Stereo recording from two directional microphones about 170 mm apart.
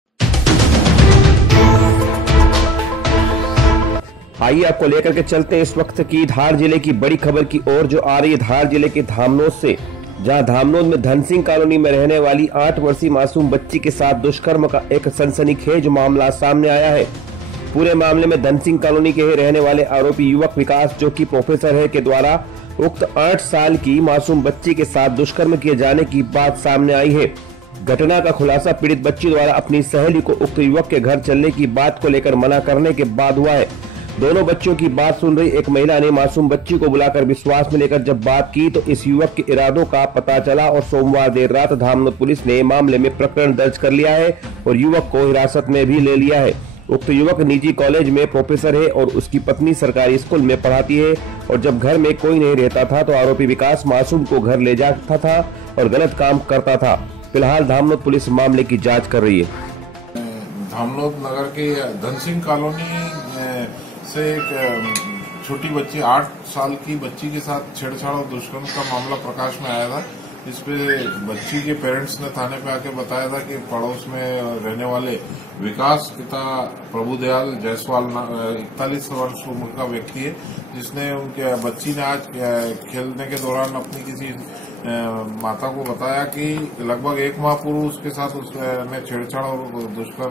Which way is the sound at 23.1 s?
50° right (ahead or behind).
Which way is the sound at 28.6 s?
50° right (ahead or behind).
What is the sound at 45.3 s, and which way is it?
A man's voice, 50° right (ahead or behind).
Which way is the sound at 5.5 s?
55° right (ahead or behind).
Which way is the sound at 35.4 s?
50° right (ahead or behind).